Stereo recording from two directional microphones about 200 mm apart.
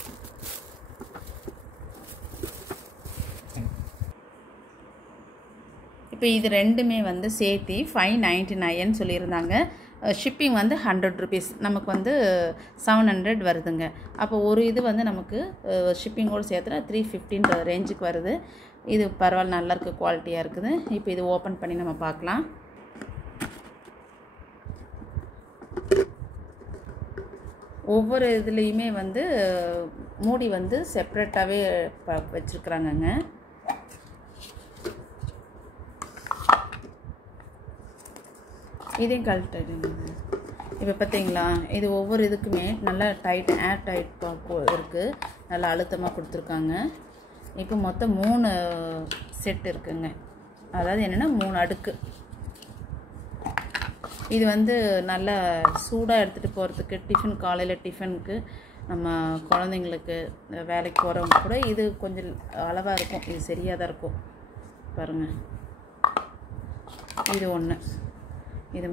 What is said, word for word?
இப்போ இது ரெண்டுமே வந்து சேர்த்து ஃபைவ் நைன்ட்டி நைன் சொல்லியிருந்தாங்க. ஷிப்பிங் வந்து ஹண்ட்ரட் ருபீஸ், நமக்கு வந்து செவன் ஹண்ட்ரட் வருதுங்க. அப்போ ஒரு இது வந்து நமக்கு ஷிப்பிங்கோடு சேர்த்துனா த்ரீ ஃபிஃப்டின் ரேஞ்சுக்கு வருது. இது பரவாயில்ல, நல்லா இருக்குது, குவாலிட்டியாக இருக்குது. இப்போ இது ஓப்பன் பண்ணி நம்ம பார்க்கலாம். ஒவ்வொரு இதுலேயுமே வந்து மூடி வந்து செப்ரேட்டாகவே ப வச்சுருக்குறாங்கங்க. இதையும் கழட்டிடுங்க. இப்போ பார்த்தீங்களா, இது ஒவ்வொரு இதுக்குமே நல்லா டைட் ஏர் டைட் இருக்குது, நல்லா அழுத்தமாக கொடுத்துருக்காங்க. இப்போ மொத்தம் மூணு செட் இருக்குங்க. அதாவது என்னென்னா மூணு அடுக்கு. இது வந்து நல்லா சூடாக எடுத்துகிட்டு போகிறதுக்கு, டிஃபன் காலையில் டிஃபனுக்கு, நம்ம குழந்தைங்களுக்கு வேலைக்கு போகிறவங்க கூட இது கொஞ்சம் அளவாக இருக்கும். இது சரியாக தான் இருக்கும் பாருங்கள். இது ஒன்று.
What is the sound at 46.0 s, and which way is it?
Speech, 15° left (ahead or behind).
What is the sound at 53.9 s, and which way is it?
Speech, 15° left (ahead or behind).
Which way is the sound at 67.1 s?
15° left (ahead or behind).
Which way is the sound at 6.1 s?
Centre (ahead or behind).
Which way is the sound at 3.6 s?
30° right (ahead or behind).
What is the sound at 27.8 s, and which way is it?
A woman's voice, 10° left (ahead or behind).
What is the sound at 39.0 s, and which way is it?
A woman's voice, 15° left (ahead or behind).